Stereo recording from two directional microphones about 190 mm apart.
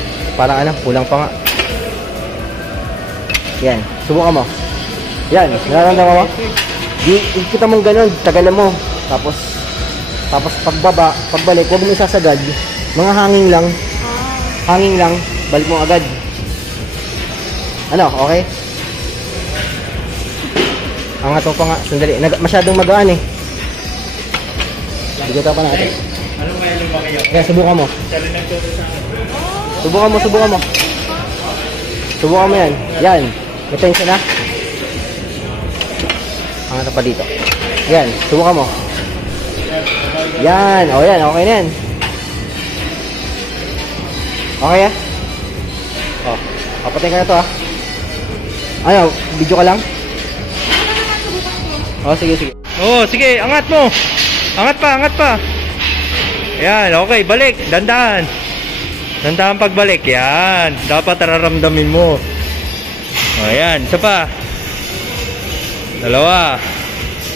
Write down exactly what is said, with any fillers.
Parang ano, kulang pa nga. Yan, subukan mo. Yan, nararamdaman mo? Di, kita mong ganun, tagalan mo. Tapos, tapos pagbaba, pagbalik, huwag mo isasagad. Mga hangin lang. Hangin lang, balik mo agad. Ano, okay? Angat mo pa nga, sandali. Nag masyadong magaan eh. Bigyan pa natin. Ano kaya lumaki yun? Kaya subukan mo. Subukan mo, subukan mo. Subukan mo yan. Yan. May tension na. Angat pa dito. Yan, subukan mo. Yan, o yan, okay na yan. Okay ah? O, kapatay ka na to ah. Ano, video ka lang? O, sige, sige. O, sige, angat mo. Angat pa, angat pa. Yan, okay, balik. Dandahan. Dandahan pagbalik. Yan, dapat nararamdamin mo. O, yan, isa pa. Dalawa.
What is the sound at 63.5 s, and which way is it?
Speech, 5° left (ahead or behind).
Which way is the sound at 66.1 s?
5° left (ahead or behind).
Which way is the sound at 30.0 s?
Centre (ahead or behind).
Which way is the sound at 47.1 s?
10° left (ahead or behind).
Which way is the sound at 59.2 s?
5° left (ahead or behind).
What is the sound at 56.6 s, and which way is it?
Speech, 10° left (ahead or behind).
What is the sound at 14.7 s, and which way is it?
Speech, 10° right (ahead or behind).